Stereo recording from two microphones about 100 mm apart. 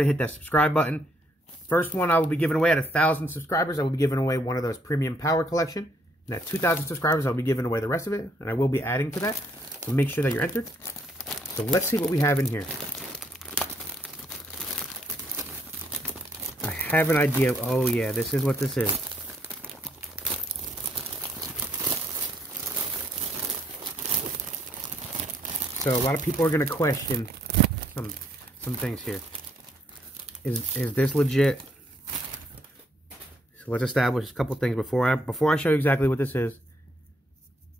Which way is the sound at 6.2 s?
25° left (ahead or behind).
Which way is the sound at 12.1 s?
30° left (ahead or behind).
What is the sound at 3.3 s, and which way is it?
Speech, 30° left (ahead or behind).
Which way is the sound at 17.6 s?
Centre (ahead or behind).